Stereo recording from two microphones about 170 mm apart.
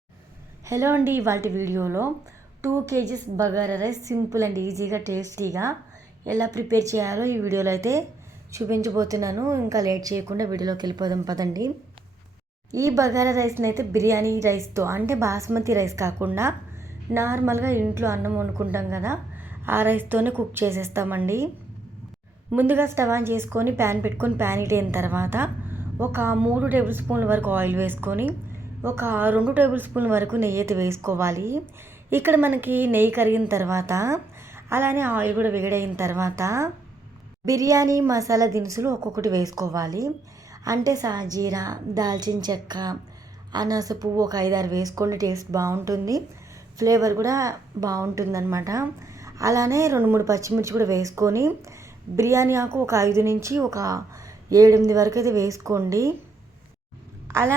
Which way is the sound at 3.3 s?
20° right (ahead or behind).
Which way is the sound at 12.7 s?
20° right (ahead or behind).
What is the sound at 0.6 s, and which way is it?
A woman's voice, 15° right (ahead or behind).